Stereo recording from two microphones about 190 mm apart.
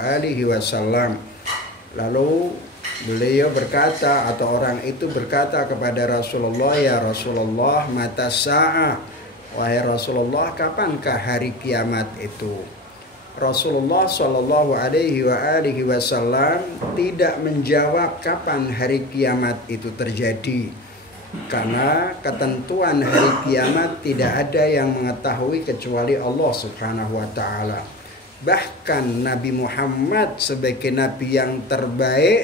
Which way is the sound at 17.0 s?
55° left (ahead or behind).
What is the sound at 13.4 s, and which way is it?
Speech, 55° left (ahead or behind).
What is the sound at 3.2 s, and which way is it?
Speech, 55° left (ahead or behind).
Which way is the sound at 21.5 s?
65° left (ahead or behind).